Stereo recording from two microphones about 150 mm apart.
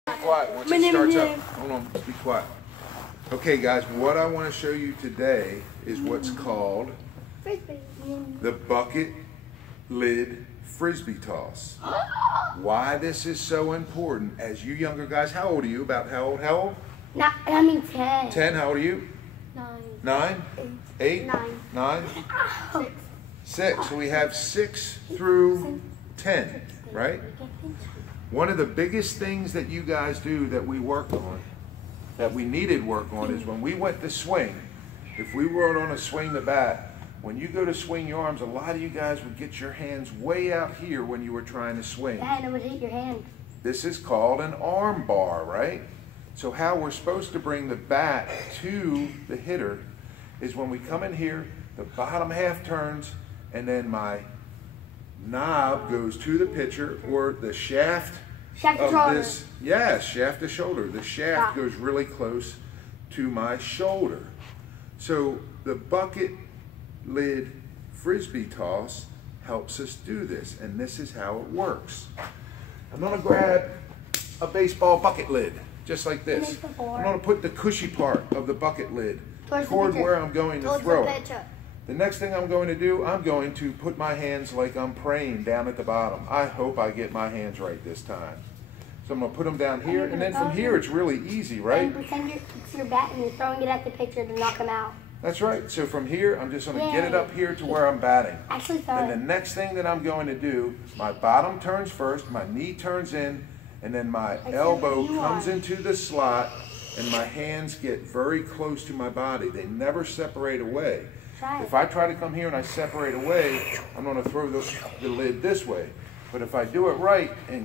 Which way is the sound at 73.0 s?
20° right (ahead or behind).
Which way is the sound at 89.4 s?
15° right (ahead or behind).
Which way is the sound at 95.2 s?
15° right (ahead or behind).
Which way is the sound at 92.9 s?
10° right (ahead or behind).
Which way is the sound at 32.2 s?
15° right (ahead or behind).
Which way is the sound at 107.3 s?
15° right (ahead or behind).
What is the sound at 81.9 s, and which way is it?
Speech, 15° right (ahead or behind).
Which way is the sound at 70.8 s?
15° right (ahead or behind).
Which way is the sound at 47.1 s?
10° right (ahead or behind).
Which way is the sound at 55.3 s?
15° right (ahead or behind).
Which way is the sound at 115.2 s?
15° right (ahead or behind).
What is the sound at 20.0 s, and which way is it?
Speech, 15° right (ahead or behind).